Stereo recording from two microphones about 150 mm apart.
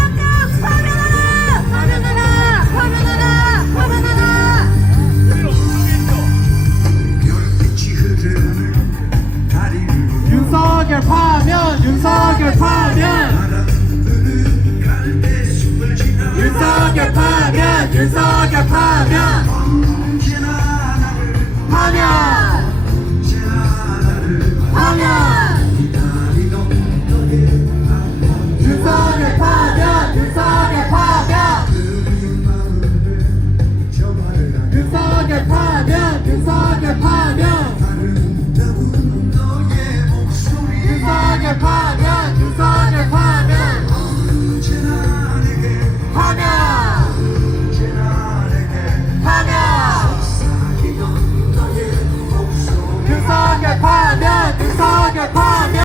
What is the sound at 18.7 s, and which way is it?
Music, centre (ahead or behind).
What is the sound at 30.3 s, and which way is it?
Music, 15° right (ahead or behind).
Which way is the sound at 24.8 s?
5° right (ahead or behind).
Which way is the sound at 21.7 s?
20° left (ahead or behind).